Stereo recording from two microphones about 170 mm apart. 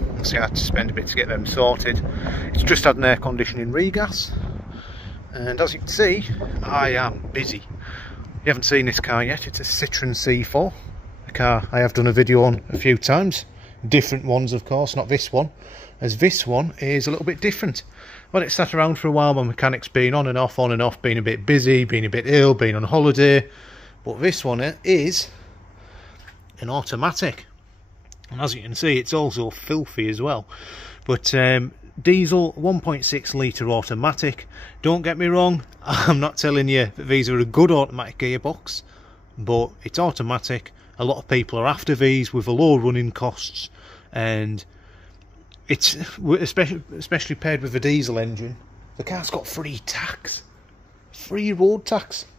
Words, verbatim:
So I had to spend a bit to get them sorted. It's just had an air conditioning regas, and as you can see, I am busy. You haven't seen this car yet. It's a Citroen C four, a car I have done a video on a few times, different ones of course, not this one, as this one is a little bit different. Well, it's sat around for a while, my mechanic's been on and off, on and off, been a bit busy, been a bit ill, been on holiday, but this one is an automatic. And as you can see, it's also filthy as well. But um, diesel, one point six litre automatic. Don't get me wrong, I'm not telling you that these are a good automatic gearbox, but it's automatic. A lot of people are after these with the low running costs, and it's especially especially paired with the diesel engine. The car's got free tax, free road tax.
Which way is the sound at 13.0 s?
5° right (ahead or behind).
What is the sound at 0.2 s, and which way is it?
Speech, 5° left (ahead or behind).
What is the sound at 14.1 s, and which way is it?
Speech, 25° right (ahead or behind).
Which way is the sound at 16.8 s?
5° left (ahead or behind).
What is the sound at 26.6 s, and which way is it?
Speech, centre (ahead or behind).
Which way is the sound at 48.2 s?
20° right (ahead or behind).